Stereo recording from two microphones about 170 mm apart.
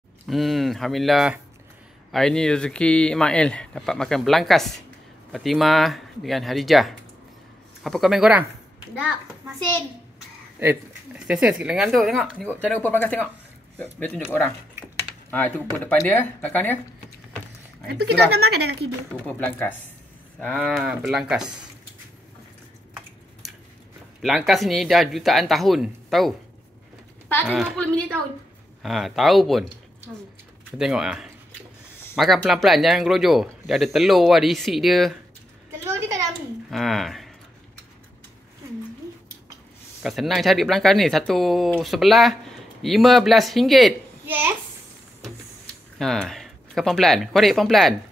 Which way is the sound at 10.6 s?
10° right (ahead or behind).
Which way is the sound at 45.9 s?
5° left (ahead or behind).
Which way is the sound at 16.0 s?
10° left (ahead or behind).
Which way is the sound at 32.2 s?
Centre (ahead or behind).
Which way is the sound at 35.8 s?
15° right (ahead or behind).